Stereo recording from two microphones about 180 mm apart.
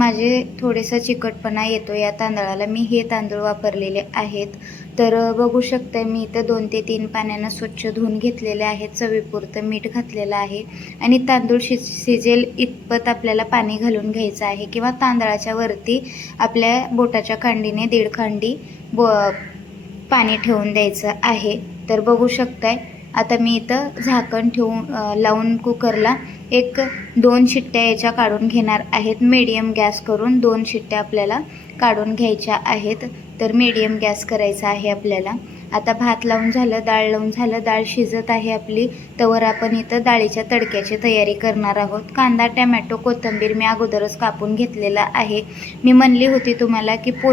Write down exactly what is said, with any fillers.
माझे थोडेसा चिकटपणा येतो या तांदळाला. मी हे तांदूळ वापरलेले आहेत. तर बघू शकता मी इथं दोन ते तीन पाण्यानं स्वच्छ धुवून घेतलेले आहेत. चवीपुरतं मीठ घातलेलं आहे आणि तांदूळ शिज शिजेल इतपत आपल्याला पाणी घालून घ्यायचं आहे, किंवा तांदळाच्या वरती आपल्या बोटाच्या कांडीने दीड कांडी बो पाणी ठेवून द्यायचं आहे. तर बघू शकताय आता मी इथं झाकण ठेवून लावून कुकरला एक दोन शिट्ट्या याच्या काढून घेणार आहेत. मीडियम गॅस करून दोन शिट्ट्या आपल्याला काढून घ्यायच्या आहेत. तर मीडियम गॅस करायचा आहे आपल्याला. आता भात लावून झालं, डाळ लावून झालं, डाळ शिजत आहे आपली. तवर आपण इथं डाळीच्या तडक्याची तयारी करणार आहोत. कांदा, टमॅटो, कोथिंबीर मी अगोदरच कापून घेतलेला आहे. मी म्हणली होती तुम्हाला की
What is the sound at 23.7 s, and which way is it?
A woman's voice, 10° left (ahead or behind).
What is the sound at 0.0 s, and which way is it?
Speech, 15° left (ahead or behind).